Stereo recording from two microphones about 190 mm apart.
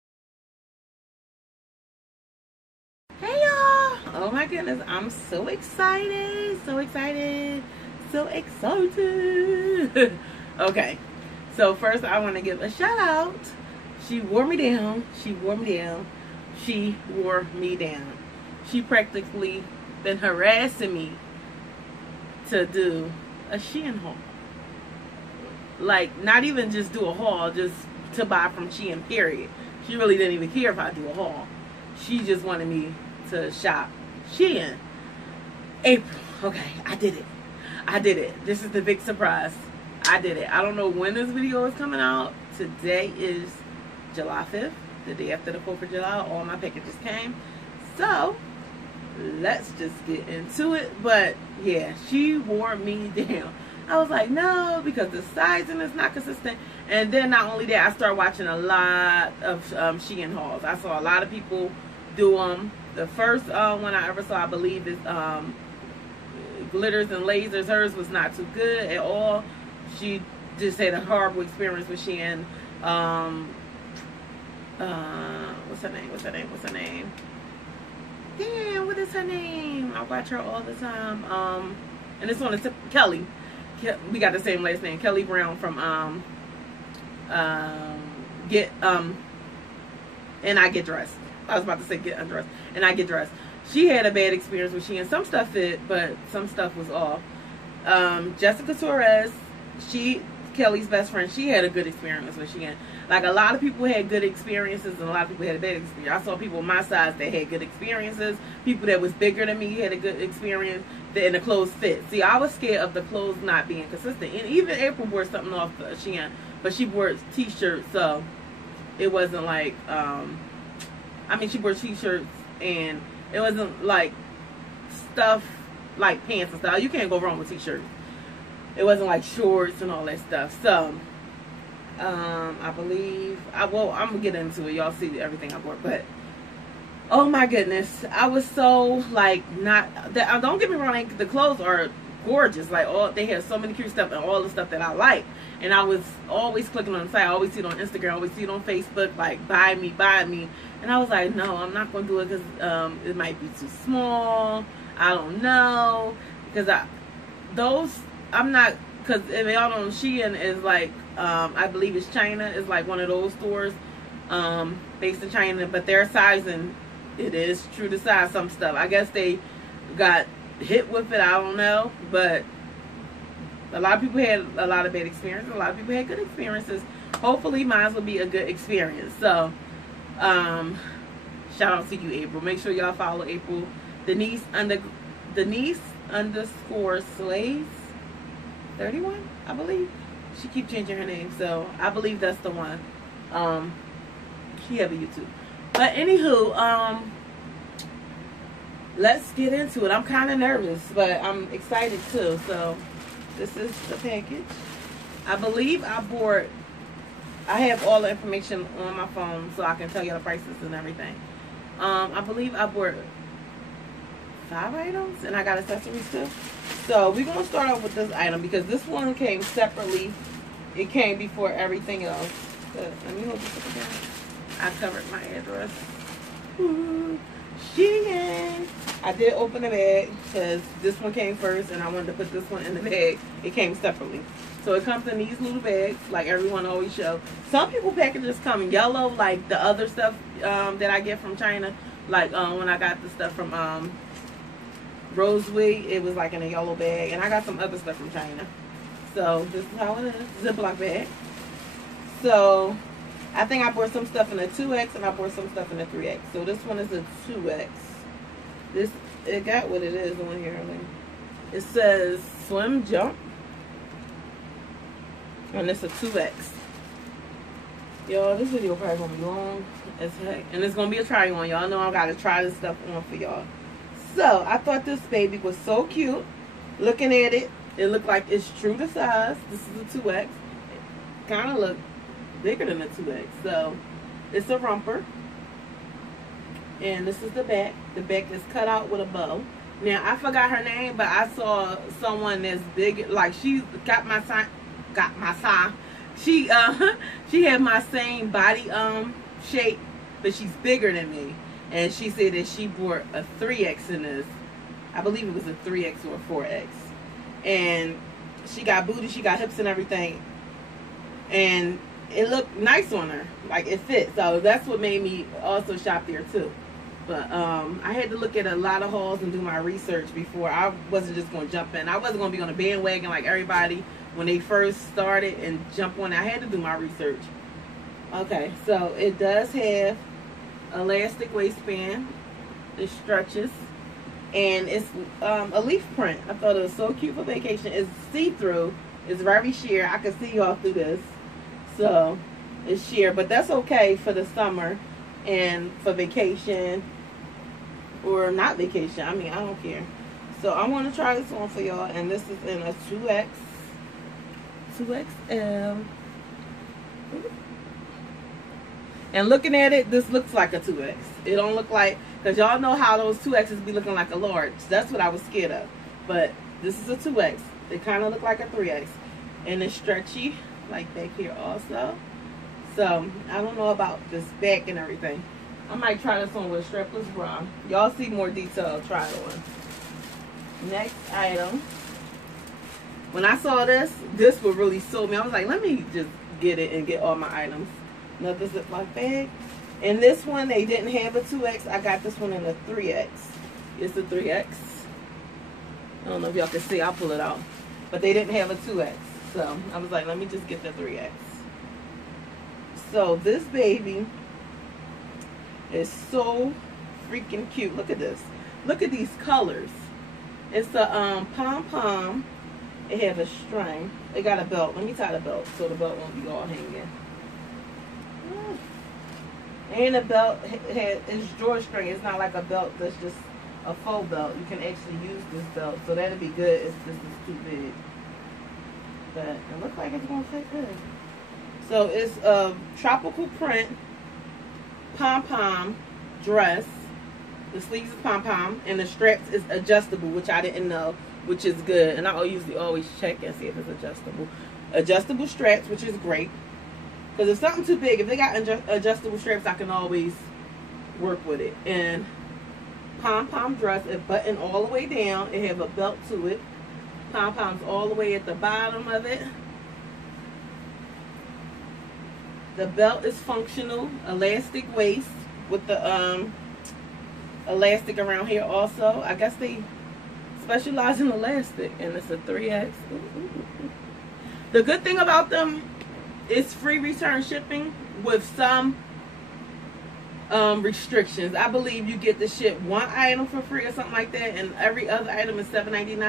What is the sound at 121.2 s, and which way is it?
Speech, 5° right (ahead or behind).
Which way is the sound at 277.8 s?
10° right (ahead or behind).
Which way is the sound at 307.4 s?
5° right (ahead or behind).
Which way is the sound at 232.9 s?
5° right (ahead or behind).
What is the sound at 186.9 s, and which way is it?
Speech, 5° right (ahead or behind).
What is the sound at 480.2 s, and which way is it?
A man's voice, 5° right (ahead or behind).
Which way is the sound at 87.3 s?
5° right (ahead or behind).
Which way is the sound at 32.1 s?
5° right (ahead or behind).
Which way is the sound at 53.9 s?
5° right (ahead or behind).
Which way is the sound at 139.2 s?
5° right (ahead or behind).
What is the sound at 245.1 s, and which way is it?
Speech, 5° right (ahead or behind).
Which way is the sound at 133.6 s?
5° right (ahead or behind).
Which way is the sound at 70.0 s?
5° right (ahead or behind).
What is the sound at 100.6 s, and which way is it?
Speech, 5° right (ahead or behind).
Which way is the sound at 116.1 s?
5° right (ahead or behind).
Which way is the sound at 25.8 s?
5° right (ahead or behind).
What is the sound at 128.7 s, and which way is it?
Speech, 5° right (ahead or behind).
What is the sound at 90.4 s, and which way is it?
Speech, 5° right (ahead or behind).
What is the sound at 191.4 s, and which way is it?
Speech, 5° right (ahead or behind).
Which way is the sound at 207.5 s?
5° right (ahead or behind).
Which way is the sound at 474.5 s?
Centre (ahead or behind).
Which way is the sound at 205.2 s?
5° right (ahead or behind).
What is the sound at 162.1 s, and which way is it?
Speech, 5° right (ahead or behind).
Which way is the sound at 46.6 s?
5° right (ahead or behind).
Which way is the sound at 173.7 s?
5° right (ahead or behind).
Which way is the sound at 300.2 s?
5° right (ahead or behind).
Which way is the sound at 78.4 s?
5° right (ahead or behind).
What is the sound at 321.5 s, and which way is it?
A woman's voice, centre (ahead or behind).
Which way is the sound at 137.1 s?
5° right (ahead or behind).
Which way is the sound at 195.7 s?
5° right (ahead or behind).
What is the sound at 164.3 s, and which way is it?
Speech, 5° right (ahead or behind).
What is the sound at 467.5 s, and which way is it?
A woman's voice, 5° right (ahead or behind).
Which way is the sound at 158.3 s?
5° right (ahead or behind).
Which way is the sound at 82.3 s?
5° right (ahead or behind).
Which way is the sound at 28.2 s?
5° right (ahead or behind).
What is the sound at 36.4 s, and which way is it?
Speech, 5° right (ahead or behind).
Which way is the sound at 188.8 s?
5° right (ahead or behind).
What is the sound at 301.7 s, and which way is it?
A woman's voice, 5° right (ahead or behind).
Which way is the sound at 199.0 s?
10° right (ahead or behind).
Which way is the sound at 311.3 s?
5° right (ahead or behind).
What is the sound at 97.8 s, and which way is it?
Speech, 5° right (ahead or behind).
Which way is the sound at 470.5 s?
5° right (ahead or behind).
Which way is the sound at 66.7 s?
5° right (ahead or behind).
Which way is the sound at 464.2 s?
5° right (ahead or behind).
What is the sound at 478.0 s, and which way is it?
A man's voice, 5° right (ahead or behind).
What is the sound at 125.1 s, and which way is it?
Speech, 5° right (ahead or behind).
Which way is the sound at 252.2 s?
5° right (ahead or behind).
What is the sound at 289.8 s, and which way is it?
A woman's voice, 5° right (ahead or behind).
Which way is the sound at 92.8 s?
5° right (ahead or behind).